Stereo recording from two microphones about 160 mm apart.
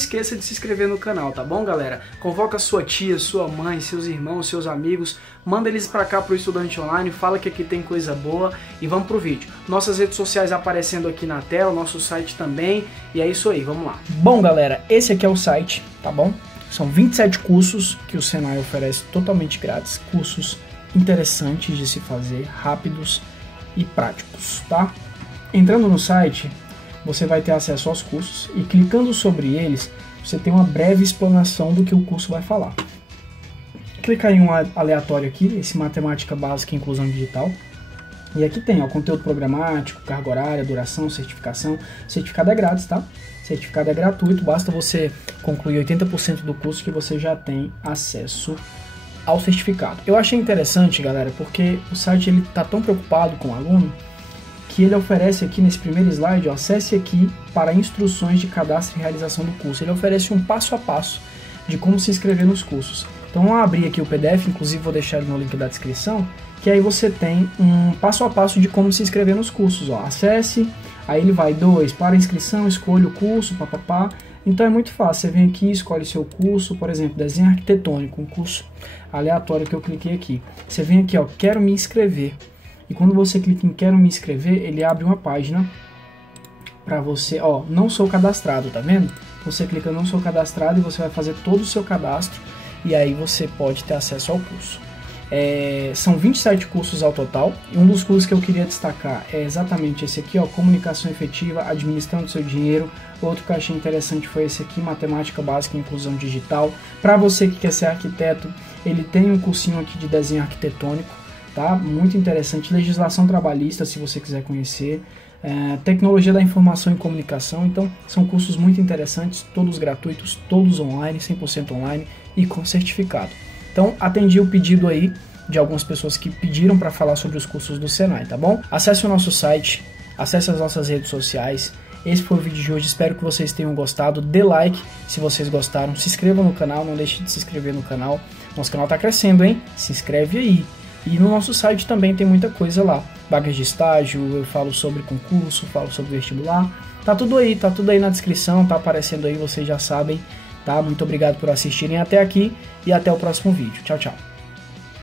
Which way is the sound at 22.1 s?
5° left (ahead or behind).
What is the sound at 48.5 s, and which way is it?
Speech, 5° right (ahead or behind).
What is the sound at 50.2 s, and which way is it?
Speech, 5° right (ahead or behind).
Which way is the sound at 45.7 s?
10° left (ahead or behind).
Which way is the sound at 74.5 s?
5° left (ahead or behind).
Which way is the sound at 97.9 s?
10° left (ahead or behind).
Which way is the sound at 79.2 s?
10° right (ahead or behind).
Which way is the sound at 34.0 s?
5° left (ahead or behind).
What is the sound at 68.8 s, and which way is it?
Speech, 15° right (ahead or behind).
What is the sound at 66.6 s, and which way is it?
Speech, 5° left (ahead or behind).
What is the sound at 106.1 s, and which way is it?
Speech, 5° left (ahead or behind).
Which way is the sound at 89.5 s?
Centre (ahead or behind).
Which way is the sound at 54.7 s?
5° left (ahead or behind).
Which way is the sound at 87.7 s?
Centre (ahead or behind).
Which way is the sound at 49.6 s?
10° left (ahead or behind).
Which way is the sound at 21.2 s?
15° right (ahead or behind).